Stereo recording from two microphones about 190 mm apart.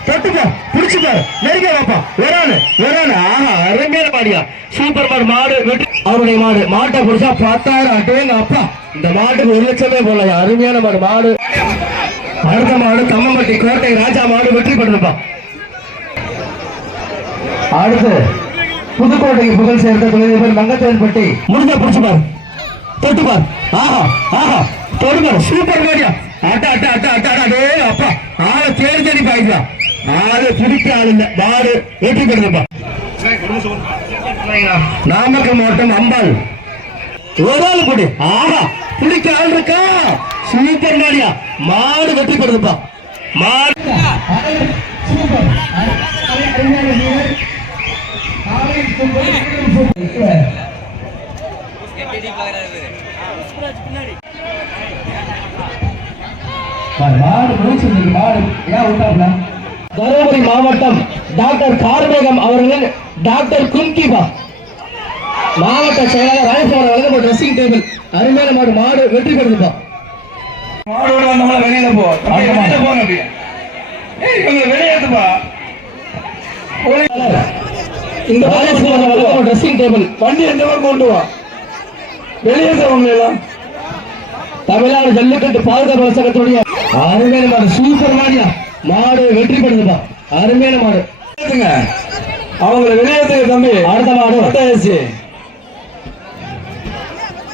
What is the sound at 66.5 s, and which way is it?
A man's voice, 50° left (ahead or behind).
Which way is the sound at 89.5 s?
45° left (ahead or behind).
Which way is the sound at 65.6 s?
30° left (ahead or behind).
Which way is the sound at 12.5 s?
60° right (ahead or behind).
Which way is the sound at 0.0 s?
75° right (ahead or behind).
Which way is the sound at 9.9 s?
30° right (ahead or behind).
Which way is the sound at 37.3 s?
30° right (ahead or behind).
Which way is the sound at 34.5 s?
55° right (ahead or behind).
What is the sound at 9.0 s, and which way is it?
A man's voice, 50° right (ahead or behind).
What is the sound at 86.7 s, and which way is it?
Speech, 50° left (ahead or behind).